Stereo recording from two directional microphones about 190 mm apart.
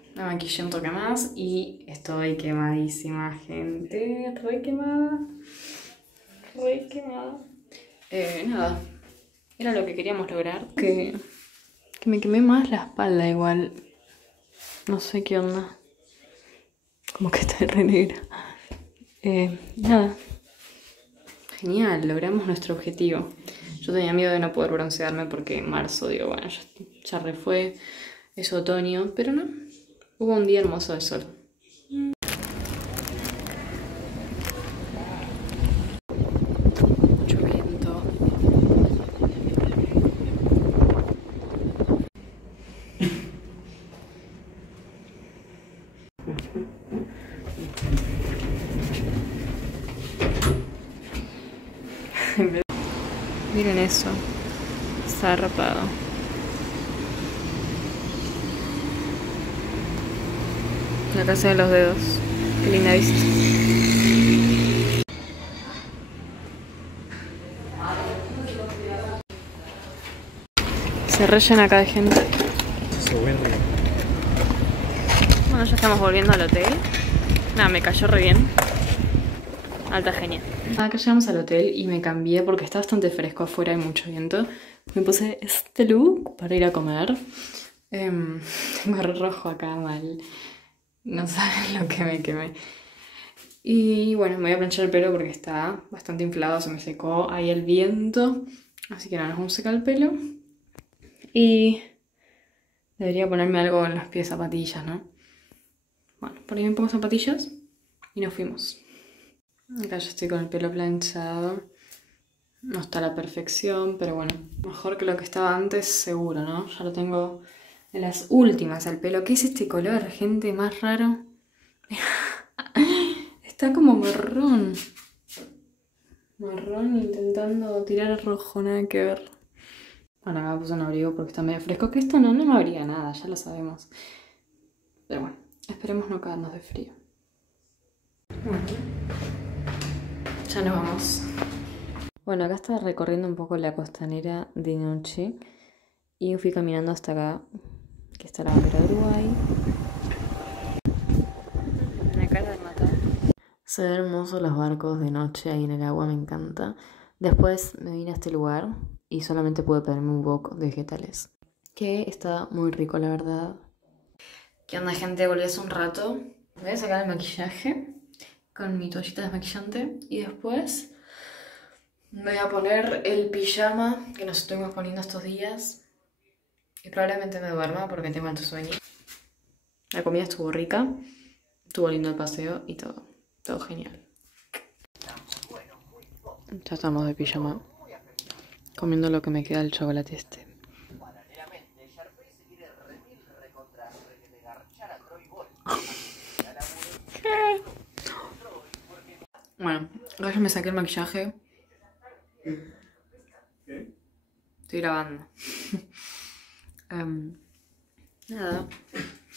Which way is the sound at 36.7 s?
5° right (ahead or behind).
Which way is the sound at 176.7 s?
10° right (ahead or behind).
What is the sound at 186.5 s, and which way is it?
Speech, 15° right (ahead or behind).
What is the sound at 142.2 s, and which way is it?
Speech, 25° left (ahead or behind).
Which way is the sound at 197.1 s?
15° right (ahead or behind).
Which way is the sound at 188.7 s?
20° right (ahead or behind).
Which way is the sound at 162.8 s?
40° left (ahead or behind).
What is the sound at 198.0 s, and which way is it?
Whispering, 15° right (ahead or behind).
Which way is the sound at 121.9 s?
10° right (ahead or behind).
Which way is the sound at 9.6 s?
5° left (ahead or behind).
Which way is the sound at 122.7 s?
25° right (ahead or behind).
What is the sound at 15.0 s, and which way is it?
Speech, 10° left (ahead or behind).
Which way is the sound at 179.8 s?
10° right (ahead or behind).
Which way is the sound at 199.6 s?
5° right (ahead or behind).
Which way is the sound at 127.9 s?
15° left (ahead or behind).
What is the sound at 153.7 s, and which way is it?
Speech, 30° left (ahead or behind).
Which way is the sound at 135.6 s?
25° right (ahead or behind).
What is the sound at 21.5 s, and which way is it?
Speech, 20° right (ahead or behind).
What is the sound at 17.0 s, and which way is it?
Speech, 10° left (ahead or behind).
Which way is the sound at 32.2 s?
10° right (ahead or behind).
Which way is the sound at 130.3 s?
25° right (ahead or behind).